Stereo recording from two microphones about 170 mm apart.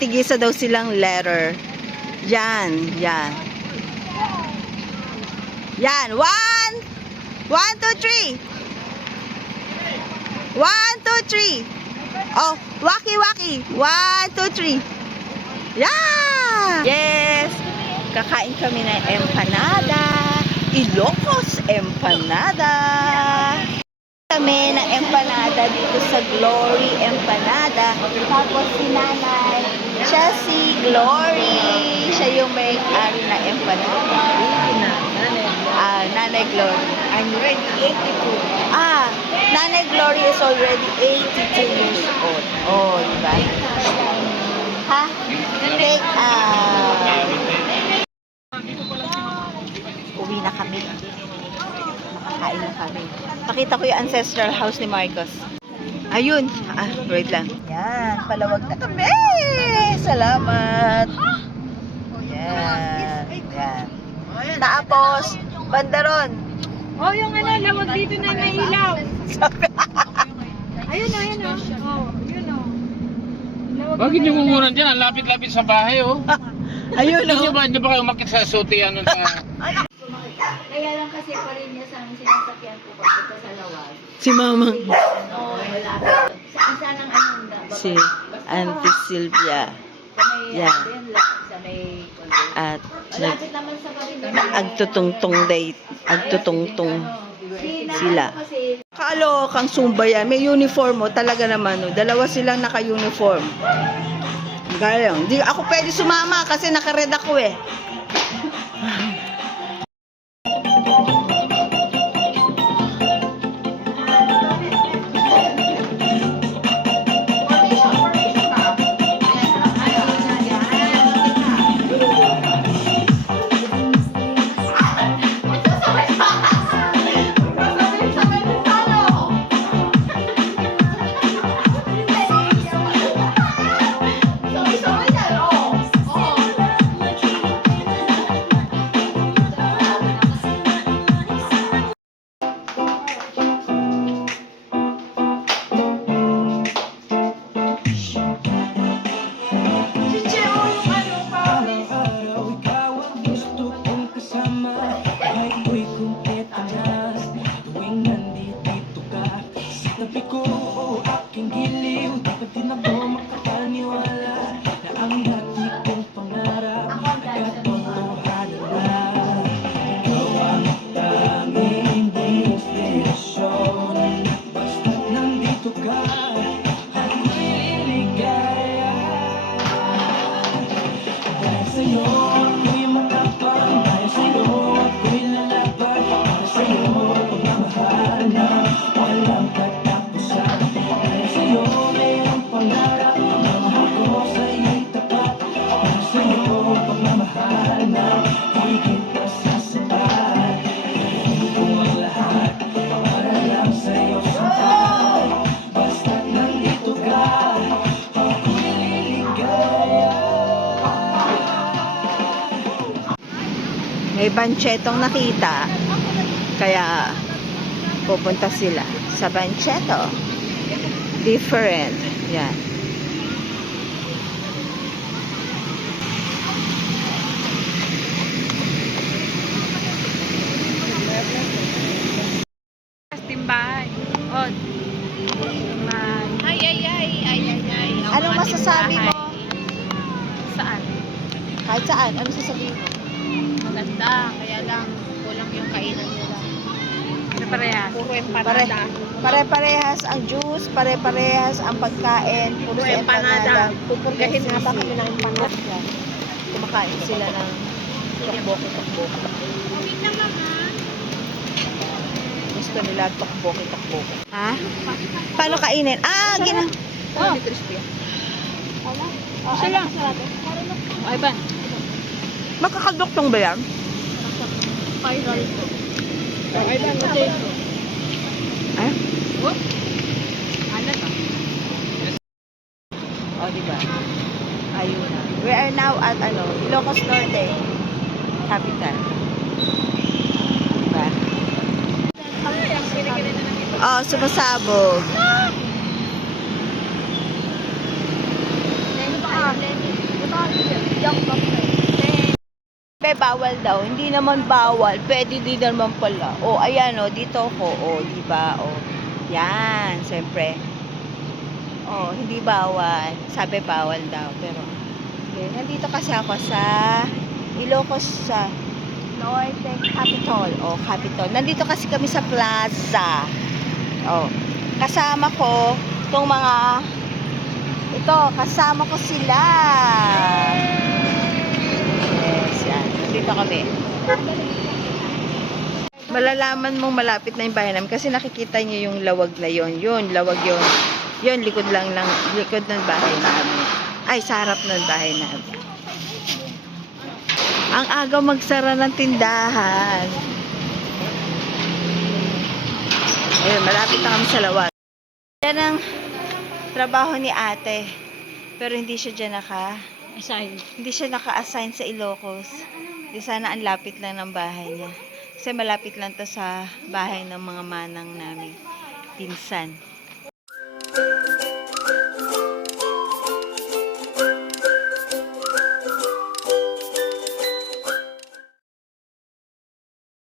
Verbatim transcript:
tigisa daw silang letter. Yan, yan. Yan, one, one, two, three. One, two, three. Oh, waki, waki. One, two, three. Yeah! Yes! Kakain kami ng empanada. Ilocos empanada. Kami ng empanada dito sa Glory Empanada. Tapos si Nanay, siya si Glory. Siya yung may-ari na empanada. Ah, Nanay Glory. I'm already eighty-two. Ah, Nanay Glory is already eighty-two years old. Oh, diba? Ha? Take out. Uwi na kami. Makakain na kami. Pakita ko yung ancestral house ni Marcos. Ayun. Ah, wait lang. Yan. Palawag na kami. Salamat. Yan. Yan. Tapos, bandaron. Oh, yung ano, lawag dito na nailaw. Ayun, ayun, oh. Oh, yun, oh. Bakit nyo mumunan dyan? Ang lapit-lapit sa bahay, oh. Ayun, oh. Hindi ba, hindi ba kayo umakit sa sutian nun sa... Kaya lang kasi pa rin niya sa aming sinasakyan ko pagpunta sa lawag. Si Mama. Oo, malapit. Saan saan ang anong na? Si Auntie Sylvia. Yan. At agtutungtong date. Agtutungtong sila. Kalokang Zumba yan. May uniform mo. Talaga naman. No? Dalawa silang naka-uniform. Galing. Di ako pwede sumama kasi naka-red ako eh. Sa'yo pagmamahal na di kita sasapat. Ibigay ko ang lahat para lang sa'yo sapat. Basta't nandito ka, ako'y liligaya. May banchetong nakita, kaya pupunta sila sa bancheto. Different. Yan. Timbahan. Oh. Timbahan. Ay, ay, ay, ay, ay, ay. Anong masasabi mo? Saan? Kahit saan? Ano sasabihin mo? Maganda. Kaya lang, kulang yung kainan nila. Pare-parehas. Puro empanada. Pare-parehas ang juice, pare-parehas ang pagkain. Puro empanada. Pupurgahin nga ba kami ng empanada? Kumakain sila ng tukboko-tukboko. Wait lang naman. Gusto nila tukboko-tukboko. Ha? Paano kainin? Ah, gina. Oh. Crispy. Wala. Isa lang. Ay, ban. Makakadoktong ba yan? Viral. Ay, ban. Ay? What? Ano to? O, diba? Ayun na. We are now at, ano, Ilocos Norte. Capital. Diba? Oh, sumasabog. Pe, bawal daw. Hindi naman bawal. Pwede din naman pala. O, oh, ayan, o. Oh, dito ko. O, oh, diba? O. Oh, yan. Siyempre. O, oh, hindi bawal. Sabi bawal daw. Pero, okay. Nandito kasi ako sa Ilocos sa Norte Capital. O, oh, Capital. Nandito kasi kami sa plaza. O. Oh, kasama ko itong mga ito. Kasama ko sila. Dito kami. Malalaman mong malapit na yung bahay namin kasi nakikita niyo yung lawag na yon. Yun, lawag yun. Yun, likod lang ng likod ng bahay namin. Ay, sa harap ng bahay namin. Ang aga magsara ng tindahan. Ayun, malapit na kami sa lawag. Yan ang trabaho ni ate. Pero hindi siya dyan naka-assign. Hindi siya naka-assign sa Ilocos. Di sana ang lapit lang ng bahay niya. Kasi malapit lang to sa bahay ng mga manang namin. Pinsan.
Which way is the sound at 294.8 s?
15° right (ahead or behind).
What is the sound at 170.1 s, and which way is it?
Music, 50° left (ahead or behind).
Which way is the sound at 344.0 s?
Centre (ahead or behind).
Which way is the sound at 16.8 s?
10° right (ahead or behind).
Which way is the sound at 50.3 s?
15° right (ahead or behind).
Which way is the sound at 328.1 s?
10° right (ahead or behind).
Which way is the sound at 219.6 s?
15° left (ahead or behind).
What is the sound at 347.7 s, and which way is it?
Speech, 10° left (ahead or behind).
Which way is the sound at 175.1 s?
55° left (ahead or behind).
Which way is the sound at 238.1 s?
20° right (ahead or behind).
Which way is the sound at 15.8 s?
5° left (ahead or behind).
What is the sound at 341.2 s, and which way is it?
A man's voice, 5° left (ahead or behind).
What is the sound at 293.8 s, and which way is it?
Speech, 5° left (ahead or behind).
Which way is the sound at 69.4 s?
5° right (ahead or behind).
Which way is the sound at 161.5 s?
50° left (ahead or behind).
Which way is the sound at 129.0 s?
60° left (ahead or behind).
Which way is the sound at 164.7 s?
50° left (ahead or behind).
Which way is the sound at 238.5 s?
25° right (ahead or behind).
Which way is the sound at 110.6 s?
50° left (ahead or behind).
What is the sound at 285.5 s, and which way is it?
Speech, 15° right (ahead or behind).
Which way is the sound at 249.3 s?
20° right (ahead or behind).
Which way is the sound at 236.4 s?
45° left (ahead or behind).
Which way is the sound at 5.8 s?
5° left (ahead or behind).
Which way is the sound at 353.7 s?
5° left (ahead or behind).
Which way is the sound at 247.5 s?
5° left (ahead or behind).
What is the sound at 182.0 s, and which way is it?
Music, 50° left (ahead or behind).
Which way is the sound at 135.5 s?
55° left (ahead or behind).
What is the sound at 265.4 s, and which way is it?
A woman's voice, 10° left (ahead or behind).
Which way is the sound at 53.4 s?
10° right (ahead or behind).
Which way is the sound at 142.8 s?
45° left (ahead or behind).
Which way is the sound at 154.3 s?
50° left (ahead or behind).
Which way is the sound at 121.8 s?
60° left (ahead or behind).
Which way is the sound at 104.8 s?
Centre (ahead or behind).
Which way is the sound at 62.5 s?
10° left (ahead or behind).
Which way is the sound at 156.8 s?
50° left (ahead or behind).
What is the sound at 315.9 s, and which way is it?
Speech, 5° right (ahead or behind).